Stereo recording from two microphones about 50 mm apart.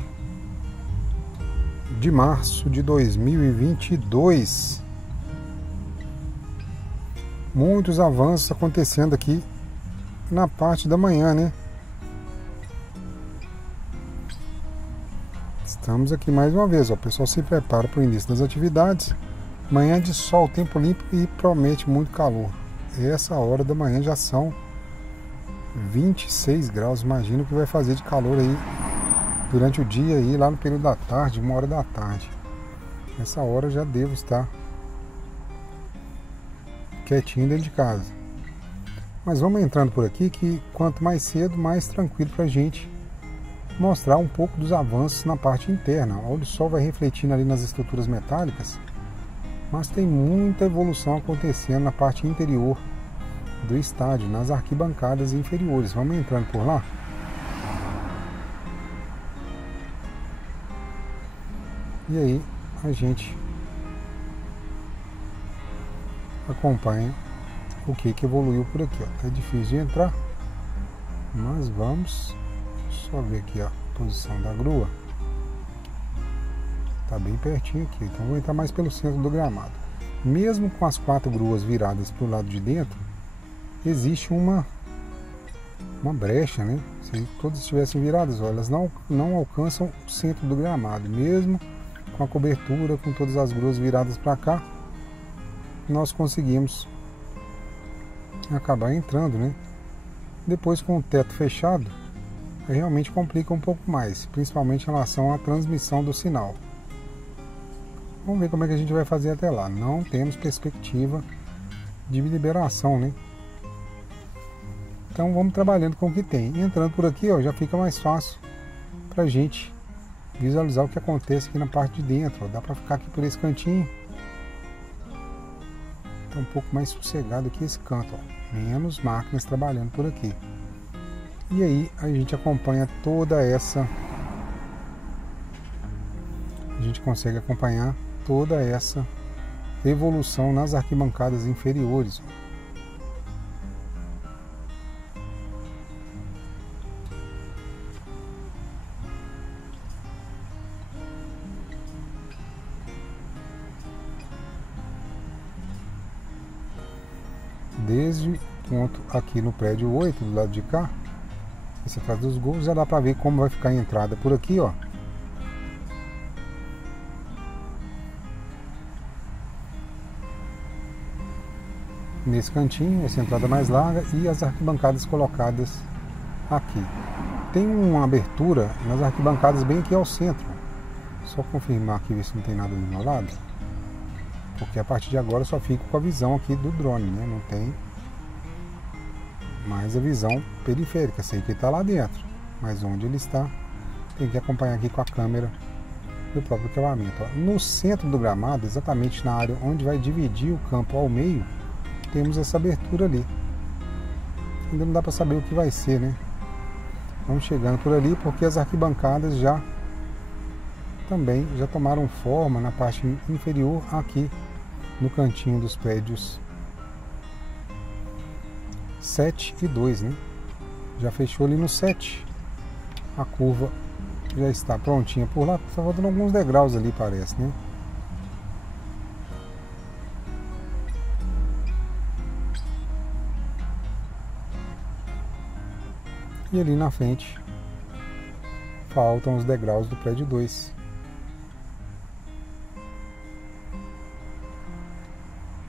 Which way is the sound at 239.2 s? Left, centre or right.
Centre.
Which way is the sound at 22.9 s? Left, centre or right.
Left.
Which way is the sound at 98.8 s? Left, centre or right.
Left.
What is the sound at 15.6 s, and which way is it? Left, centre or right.
Music, left.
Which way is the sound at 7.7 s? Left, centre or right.
Left.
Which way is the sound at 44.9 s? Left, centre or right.
Left.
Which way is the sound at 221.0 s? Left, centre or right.
Left.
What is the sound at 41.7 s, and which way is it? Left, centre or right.
Speech, left.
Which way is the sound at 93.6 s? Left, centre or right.
Left.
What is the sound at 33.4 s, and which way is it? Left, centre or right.
Speech, left.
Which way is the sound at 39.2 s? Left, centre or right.
Left.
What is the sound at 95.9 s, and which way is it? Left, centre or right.
Speech, left.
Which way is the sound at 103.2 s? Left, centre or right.
Centre.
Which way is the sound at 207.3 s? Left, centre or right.
Left.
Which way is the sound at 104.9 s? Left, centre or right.
Centre.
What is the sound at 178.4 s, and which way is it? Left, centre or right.
Speech, left.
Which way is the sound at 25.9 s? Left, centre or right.
Left.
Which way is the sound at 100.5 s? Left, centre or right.
Left.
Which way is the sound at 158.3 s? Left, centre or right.
Centre.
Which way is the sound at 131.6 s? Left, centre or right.
Left.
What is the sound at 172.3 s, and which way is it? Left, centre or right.
Speech, left.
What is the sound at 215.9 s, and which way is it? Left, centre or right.
Speech, left.